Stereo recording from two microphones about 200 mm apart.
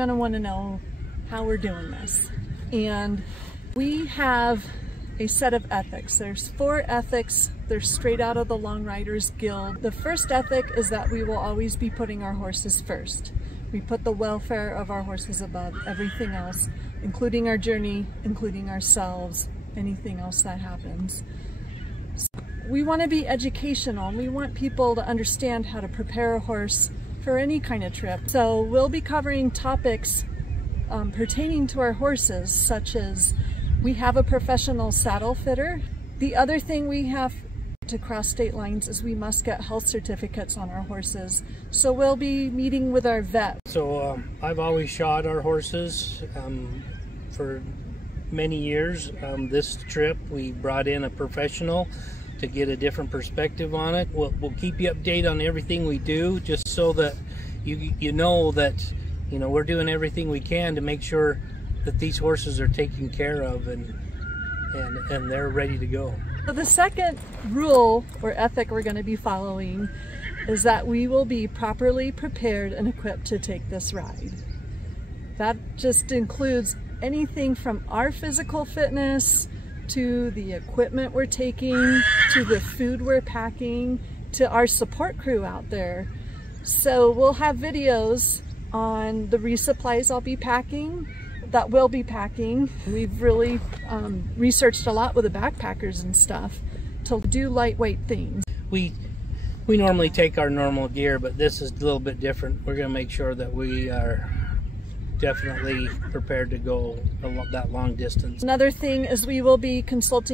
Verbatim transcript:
I want to know how we're doing this. And we have a set of ethics. There's four ethics. They're straight out of the Long Riders Guild. The first ethic is that we will always be putting our horses first. We put the welfare of our horses above everything else, including our journey, including ourselves, anything else that happens. So we want to be educational. We want people to understand how to prepare a horse for any kind of trip. So we'll be covering topics um, pertaining to our horses, such as we have a professional saddle fitter. The other thing we have to cross state lines is we must get health certificates on our horses. So we'll be meeting with our vet. So um, I've always shod our horses um, for many years. Um, this trip we brought in a professional to get a different perspective on it. We'll, we'll keep you updated on everything we do, just so that you you know that you know we're doing everything we can to make sure that these horses are taken care of and and and they're ready to go. So the second rule or ethic we're going to be following is that we will be properly prepared and equipped to take this ride. That just includes anything from our physical fitness to the equipment we're taking, to the food we're packing, to our support crew out there. So we'll have videos on the resupplies I'll be packing, that we'll be packing. We've really um, researched a lot with the backpackers and stuff to do lightweight things. We we normally take our normal gear, but this is a little bit different. We're going to make sure that we are definitely prepared to go that long distance. Another thing is we will be consulting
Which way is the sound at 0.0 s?
5° right (ahead or behind).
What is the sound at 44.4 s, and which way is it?
Speech, 10° left (ahead or behind).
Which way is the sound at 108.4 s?
5° right (ahead or behind).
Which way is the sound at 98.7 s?
10° left (ahead or behind).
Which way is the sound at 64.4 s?
55° left (ahead or behind).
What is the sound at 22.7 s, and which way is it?
Speech, 5° right (ahead or behind).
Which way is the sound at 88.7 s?
5° right (ahead or behind).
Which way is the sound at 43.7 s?
10° left (ahead or behind).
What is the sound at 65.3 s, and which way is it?
Speech, 10° left (ahead or behind).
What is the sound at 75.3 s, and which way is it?
Speech, 5° right (ahead or behind).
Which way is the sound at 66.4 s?
5° right (ahead or behind).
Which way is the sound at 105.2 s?
10° left (ahead or behind).